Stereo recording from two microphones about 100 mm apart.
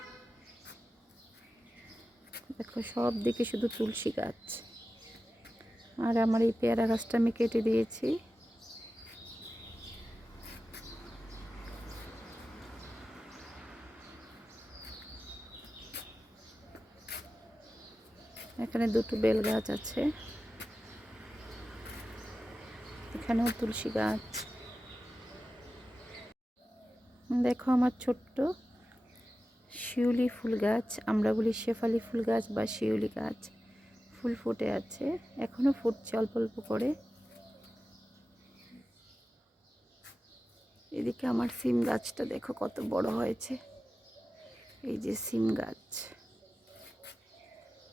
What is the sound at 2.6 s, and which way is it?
Speech, 15° right (ahead or behind).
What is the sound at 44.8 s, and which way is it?
Speech, centre (ahead or behind).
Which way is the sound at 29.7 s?
15° left (ahead or behind).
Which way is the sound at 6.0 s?
25° right (ahead or behind).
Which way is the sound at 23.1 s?
10° right (ahead or behind).